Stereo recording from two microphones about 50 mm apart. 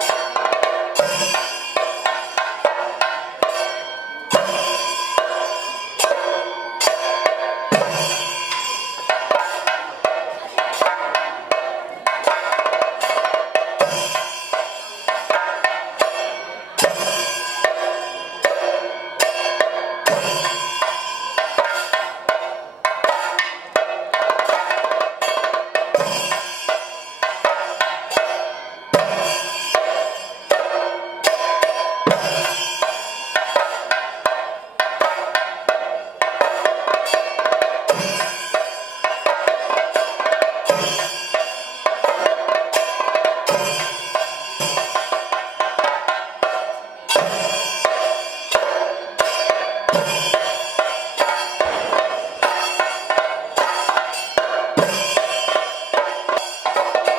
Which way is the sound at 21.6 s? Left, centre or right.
Left.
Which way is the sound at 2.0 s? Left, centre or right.
Left.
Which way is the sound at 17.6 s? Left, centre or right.
Left.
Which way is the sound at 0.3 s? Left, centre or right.
Left.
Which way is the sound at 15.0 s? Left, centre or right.
Left.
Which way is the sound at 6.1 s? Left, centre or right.
Left.